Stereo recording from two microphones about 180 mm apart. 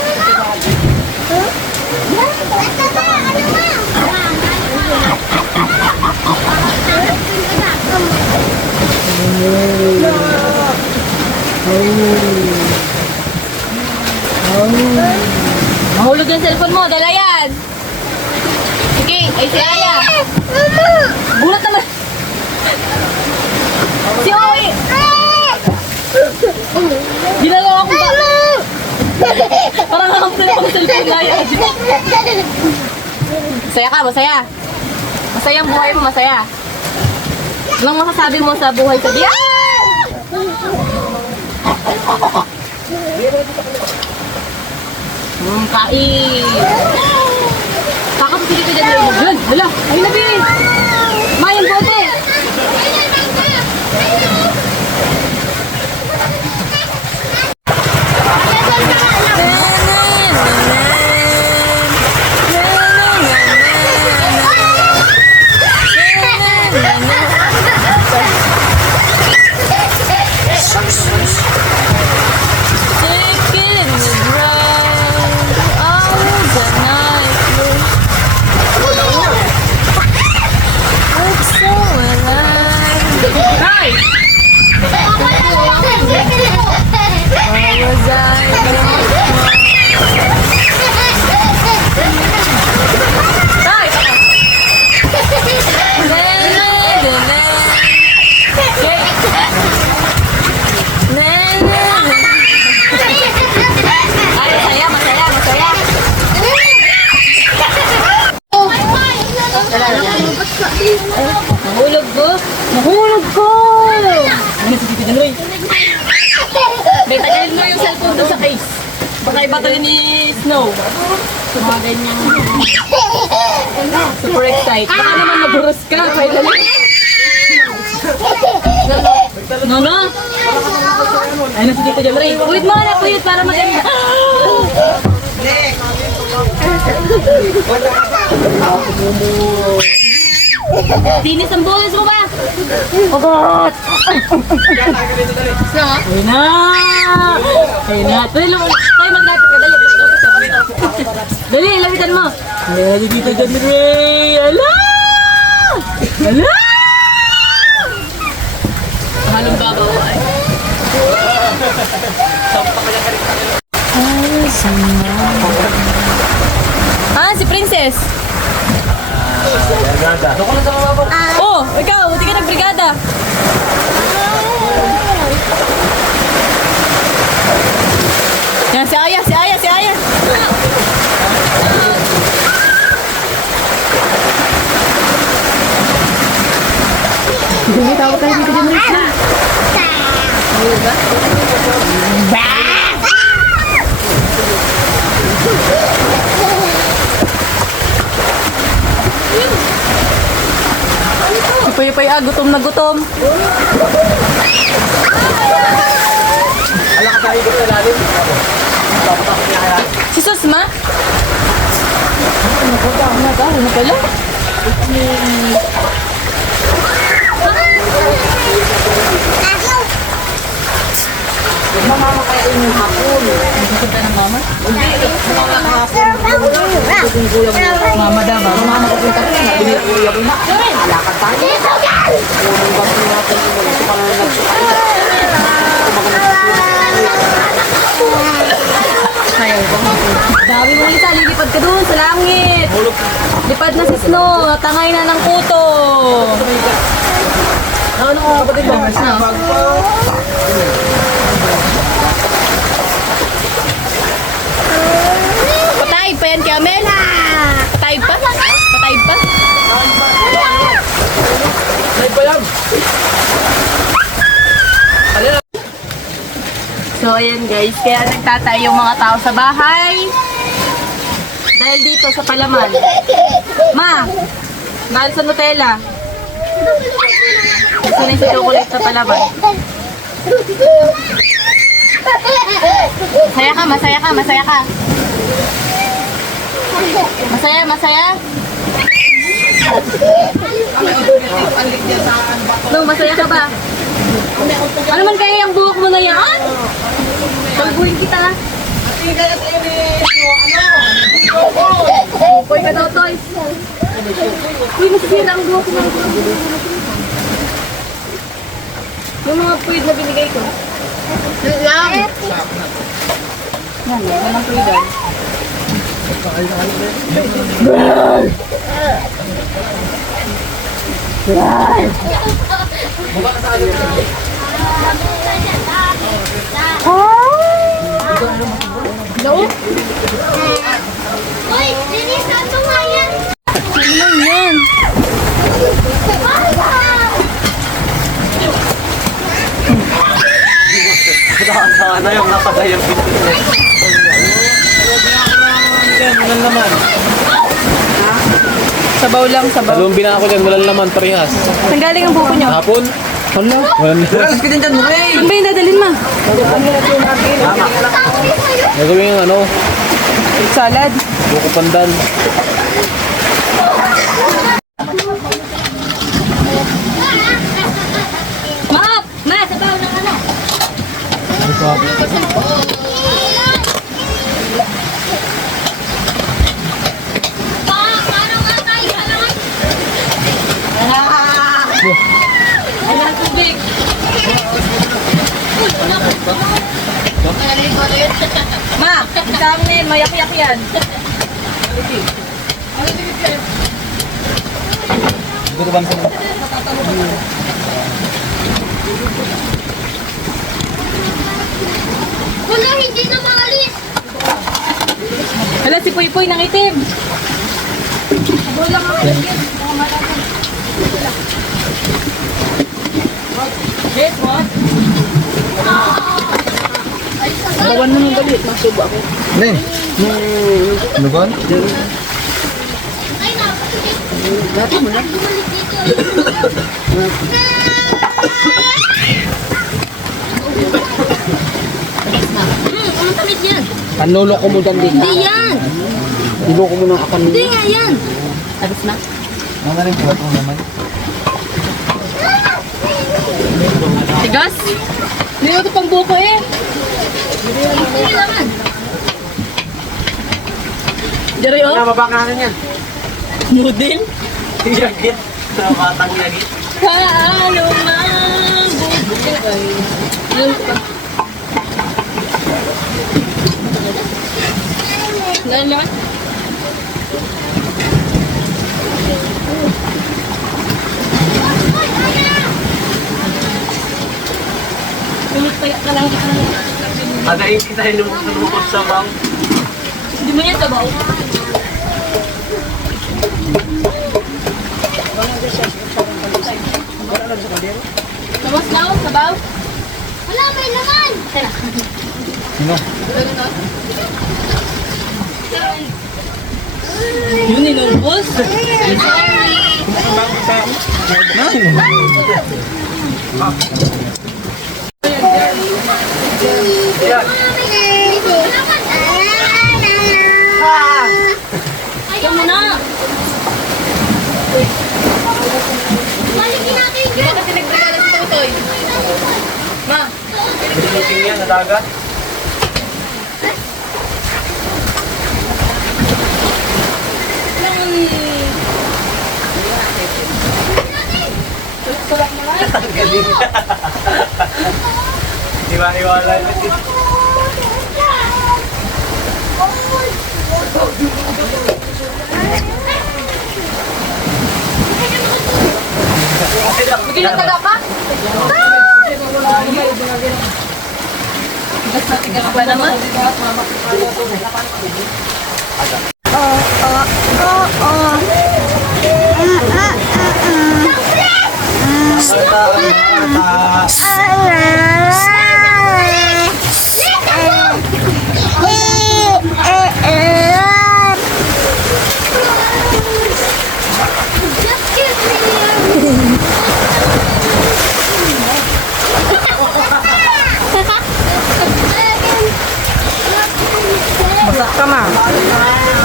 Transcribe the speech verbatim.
Mahulog yung cellphone mo, dala yan. Sige, ay si Aya. Gulat naman. Si Oy. Ginagawa ko ba? Parang nakampun ako ng cellphone na yan. Masaya ka, masaya. Masaya ang buhay mo, masaya. Anong masasabi mo sa buhay sa diyan? Hmm, kain. Kakapagpili ka dyan mo. Yun, hala. Ayun na, Bin. Mayan, bote. Mahulog ko! Mahulog ko! Betagalin mo yung cellphone doon sa case. Baka iba tayo ni Snow. Mga ganyan. Super excited. Baka naman naburos ka. No, no? Ay, nasi Tito Jamray. Puyot mo na, puyot para maganda. Dinis ang bulis mo ba? Oh God! Ayun na! Ayun na! Tayo maglapit ka. Dali! Dali, lapitan mo! Dali dito dyan, Ray! Ala! Ala! Halimbawa ay. Ah, si Princess. Brigada. Oh, ikaw, hindi ka nagbrigada. Yan, si Aya, si Aya, si Aya. Hindi, tawag tayo dito dyan, Rita. Ayaw ba? Si Paypay, ah, gutom na gutom. Alam ka tayo dito lalim. Si Susma? Ano ba? Ano ba? Ano pala? Mama kain yung hapon. Magkakita ng mama? Hindi. Mama kahapon. Mama daw ba? Mama magkakita ka na. Binikuya mo na. Alakad tayo. Unang bangin natin yung mga ito pala nagsukay. Ayaw ba? Dami mo isa. Lilipad ka doon sa langit. Lipad na si Snow. Tangay na ng kuto. Ano nga kapatid ba? Patay pa yan, Kamel? Patay pa? Patay pa? Patay pa yan. So, ayan guys. Kaya nagtatay yung mga tao sa bahay. Dahil dito sa palaman. Ma! Dahil sa Nutella. Gusto na yung chocolate sa palaman. Masaya ka, masaya ka, masaya ka. Masaya, masaya. No, masaya ka ba? Ano man kaya yung buhok mo na yan? Talbuhin kita. Uy ka daw, Toy. Uy, masira ang buhok mo. Yung mga puwid na binigay ko. Yan lang. Yan, yan ang puwidan. Buka ka sa alam na. No? Uy, Denise, ano nga yan? Ano yan? Sana yung nakagay ang pinto niya. Walang laman. Ha? Sabaw lang, sabaw. Talumbi na ako dyan, walang laman, parehas. Saan galing ang buko niyo? Hapon? Wala. Walang laman. Walang ka din dyan, Ray! Saan ba yung dadalhin ma? Nagawin yung ano? Salad. Buko pandan. Maap! Ma, sabaw ng ano? Ayan tubig. Ma, isang nin, mayak-yak yan. Buto bang sila? Wala, hindi na maalis. Wala, si Puy-Puy nang itim. Wala ka malagyan. Yes, what? Bawan mo ng galit, masubo ako. Nen? Lugon? Ay, napakit. Dati mo na. Hmm, ang talit yan. Panloloko mo dyan din. Hindi yan. Niloko mo ng akan. Hindi nga yan. Abis na? Mga rin po ito naman. Tigas? Hindi ko ito pang buko eh. Hindi naman. Diray o? Nababakanan yan. Noodle? Yagit. Nabatang yagit. Paano mabubuti ay. Yun pa. Lala. Ka lang ka lang. Padain kita lumukot sa bang. Hindi mo yan sabaw. Tawas na ako, sabaw. Wala, may laman. Tara. Sino? Yun nilungkos. Yan. Ayaw mo na. Balikin natin. Di ba kasi nagregalo si Totoy? Ma. Pinilutin yan na dagat. Kulang mo lang. Ang galing. Di ba iwala natin? Magkinagtaga pa? Tigas na tigas pa naman. Oh, oh, oh, oh. Basak ka, ma.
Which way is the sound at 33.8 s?
25° left (ahead or behind).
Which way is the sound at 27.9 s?
Centre (ahead or behind).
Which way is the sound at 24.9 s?
5° left (ahead or behind).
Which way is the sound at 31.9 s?
10° right (ahead or behind).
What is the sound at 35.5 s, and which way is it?
A woman's voice, 20° left (ahead or behind).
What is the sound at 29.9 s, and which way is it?
A woman's voice, 30° left (ahead or behind).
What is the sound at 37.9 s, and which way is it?
A woman's voice, 20° left (ahead or behind).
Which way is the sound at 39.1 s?
20° left (ahead or behind).